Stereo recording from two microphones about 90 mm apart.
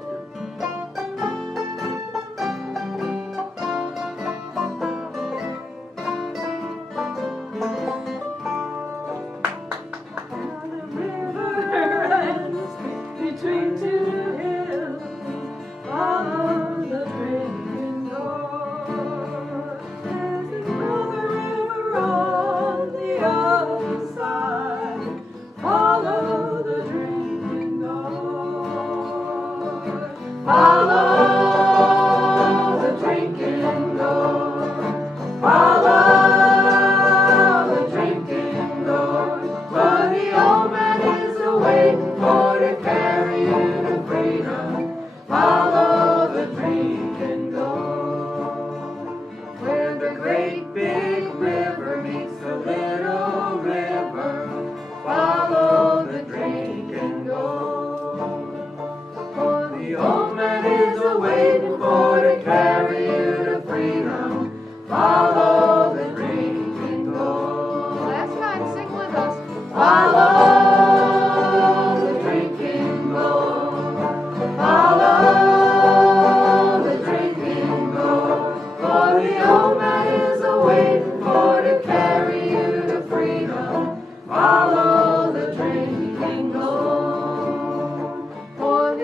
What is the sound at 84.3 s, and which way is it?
Chant, centre (ahead or behind).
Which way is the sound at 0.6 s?
Centre (ahead or behind).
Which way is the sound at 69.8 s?
Centre (ahead or behind).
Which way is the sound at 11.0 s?
Centre (ahead or behind).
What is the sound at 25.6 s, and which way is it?
Music, centre (ahead or behind).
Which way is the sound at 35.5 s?
Centre (ahead or behind).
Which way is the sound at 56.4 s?
Centre (ahead or behind).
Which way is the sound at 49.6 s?
Centre (ahead or behind).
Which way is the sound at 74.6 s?
Centre (ahead or behind).